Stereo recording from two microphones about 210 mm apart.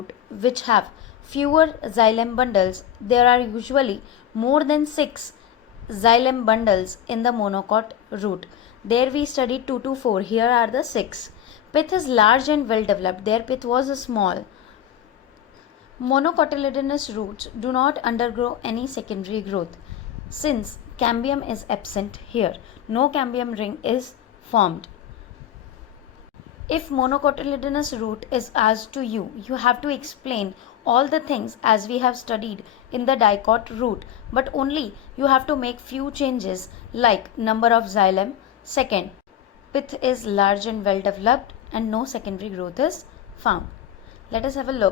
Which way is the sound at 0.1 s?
25° left (ahead or behind).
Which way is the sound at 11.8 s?
20° left (ahead or behind).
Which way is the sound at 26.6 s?
30° left (ahead or behind).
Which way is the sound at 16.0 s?
25° left (ahead or behind).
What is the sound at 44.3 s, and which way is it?
A woman's voice, 25° left (ahead or behind).